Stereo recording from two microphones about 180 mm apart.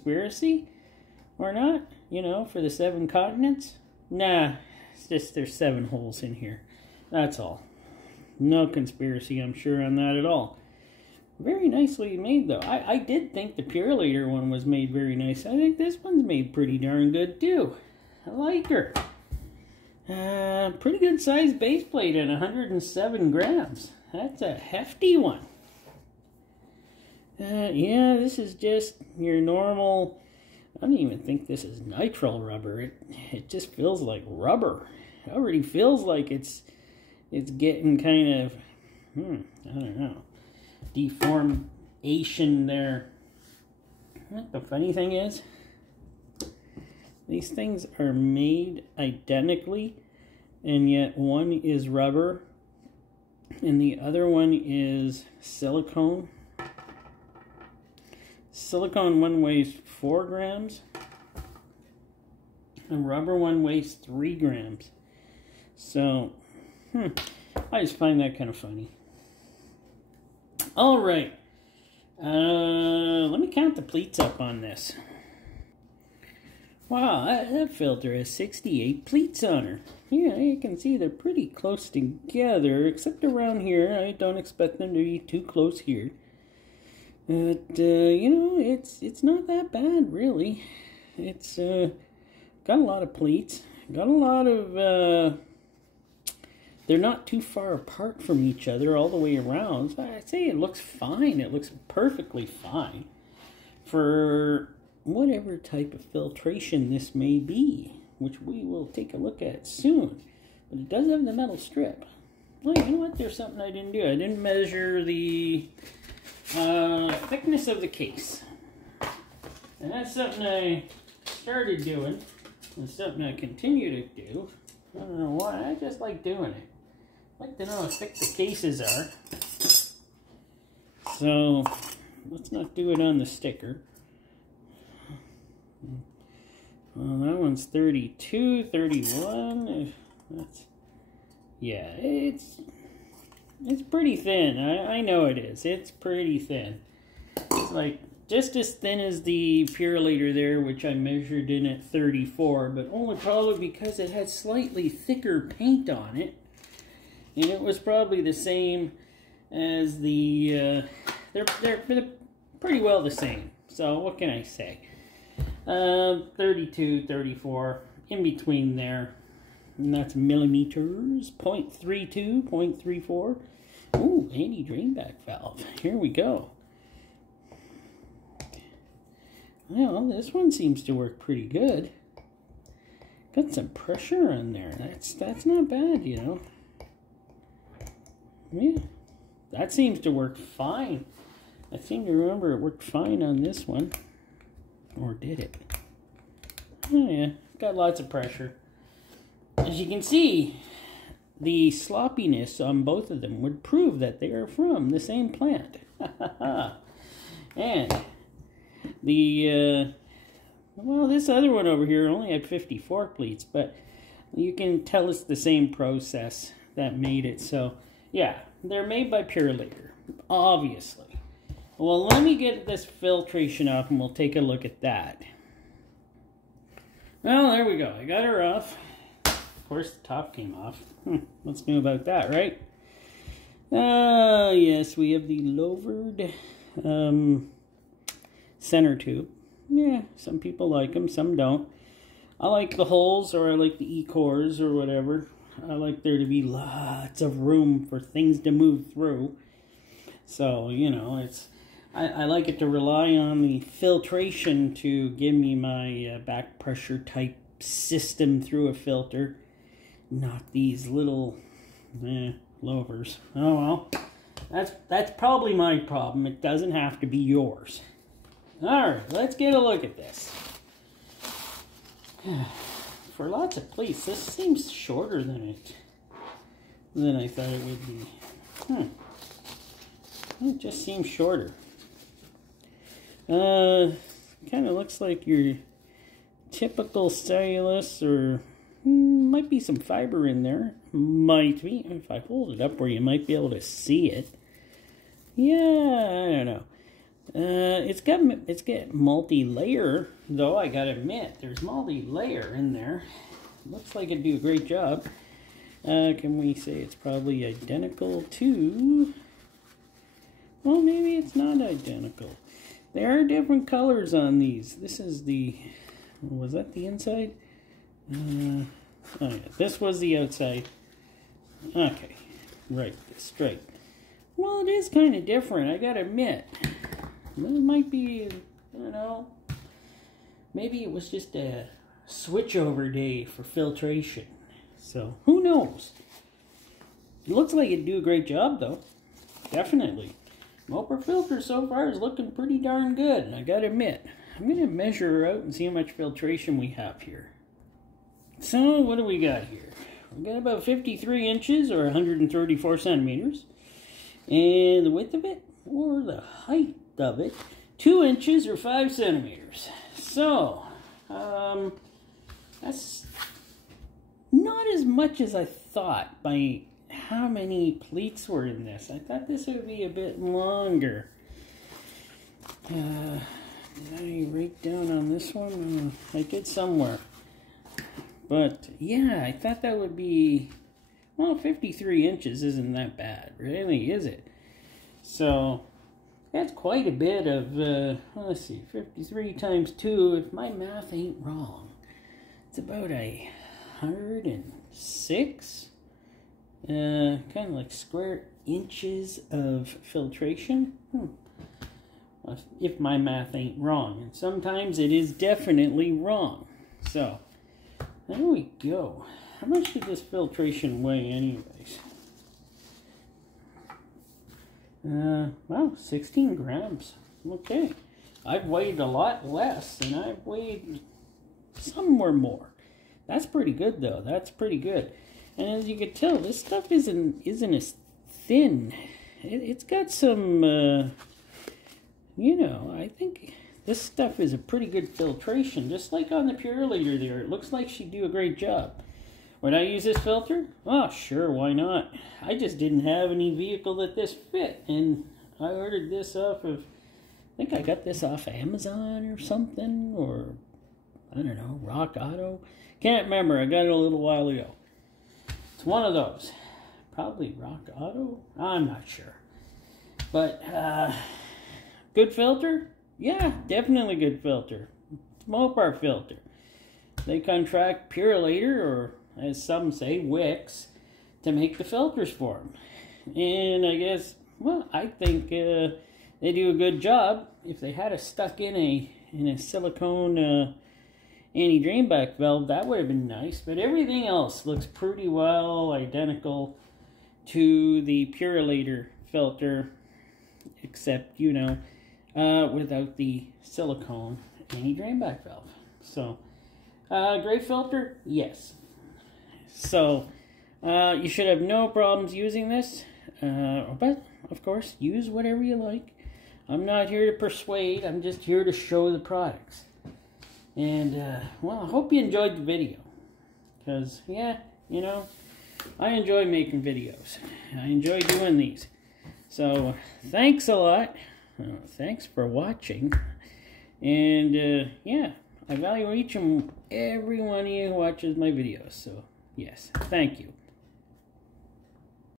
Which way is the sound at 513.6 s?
25° left (ahead or behind).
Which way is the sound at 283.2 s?
50° left (ahead or behind).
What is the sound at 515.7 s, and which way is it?
Speech, 55° left (ahead or behind).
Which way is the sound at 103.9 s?
40° left (ahead or behind).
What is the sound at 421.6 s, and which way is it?
A woman's voice, 45° left (ahead or behind).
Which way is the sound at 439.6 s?
40° left (ahead or behind).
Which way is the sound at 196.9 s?
45° left (ahead or behind).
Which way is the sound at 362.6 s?
25° left (ahead or behind).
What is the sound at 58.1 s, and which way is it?
Speech, 45° left (ahead or behind).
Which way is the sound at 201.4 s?
50° left (ahead or behind).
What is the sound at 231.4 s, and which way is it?
Speech, 45° left (ahead or behind).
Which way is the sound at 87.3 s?
50° left (ahead or behind).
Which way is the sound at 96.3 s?
50° left (ahead or behind).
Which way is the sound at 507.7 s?
25° left (ahead or behind).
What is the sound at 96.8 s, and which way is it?
Speech, 50° left (ahead or behind).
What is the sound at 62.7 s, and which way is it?
Speech, 30° left (ahead or behind).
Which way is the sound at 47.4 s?
45° left (ahead or behind).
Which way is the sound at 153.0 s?
65° left (ahead or behind).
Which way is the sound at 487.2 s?
40° left (ahead or behind).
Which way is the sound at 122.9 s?
50° left (ahead or behind).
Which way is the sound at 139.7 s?
40° left (ahead or behind).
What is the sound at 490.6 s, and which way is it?
Speech, 55° left (ahead or behind).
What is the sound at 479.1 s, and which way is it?
Speech, 45° left (ahead or behind).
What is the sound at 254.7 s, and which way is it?
Speech, 45° left (ahead or behind).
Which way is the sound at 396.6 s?
35° left (ahead or behind).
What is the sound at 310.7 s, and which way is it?
Speech, 45° left (ahead or behind).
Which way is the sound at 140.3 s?
45° left (ahead or behind).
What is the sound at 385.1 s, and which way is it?
Speech, 35° left (ahead or behind).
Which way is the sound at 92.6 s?
50° left (ahead or behind).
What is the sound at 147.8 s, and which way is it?
Speech, 30° left (ahead or behind).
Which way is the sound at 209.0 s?
45° left (ahead or behind).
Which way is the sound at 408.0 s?
30° left (ahead or behind).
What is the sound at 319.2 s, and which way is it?
Speech, 45° left (ahead or behind).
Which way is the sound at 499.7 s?
45° left (ahead or behind).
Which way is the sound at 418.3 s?
30° left (ahead or behind).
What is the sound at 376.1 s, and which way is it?
Speech, 40° left (ahead or behind).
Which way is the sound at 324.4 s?
45° left (ahead or behind).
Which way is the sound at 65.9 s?
50° left (ahead or behind).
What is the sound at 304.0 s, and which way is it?
Speech, 40° left (ahead or behind).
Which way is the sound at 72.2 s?
30° left (ahead or behind).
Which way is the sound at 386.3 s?
20° left (ahead or behind).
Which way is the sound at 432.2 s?
45° left (ahead or behind).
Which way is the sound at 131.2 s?
45° left (ahead or behind).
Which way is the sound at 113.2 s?
30° left (ahead or behind).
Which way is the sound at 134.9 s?
40° left (ahead or behind).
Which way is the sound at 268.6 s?
30° left (ahead or behind).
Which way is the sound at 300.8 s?
30° left (ahead or behind).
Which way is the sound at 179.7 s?
45° left (ahead or behind).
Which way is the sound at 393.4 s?
35° left (ahead or behind).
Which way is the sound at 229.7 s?
25° left (ahead or behind).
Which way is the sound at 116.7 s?
45° left (ahead or behind).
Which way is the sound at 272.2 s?
30° left (ahead or behind).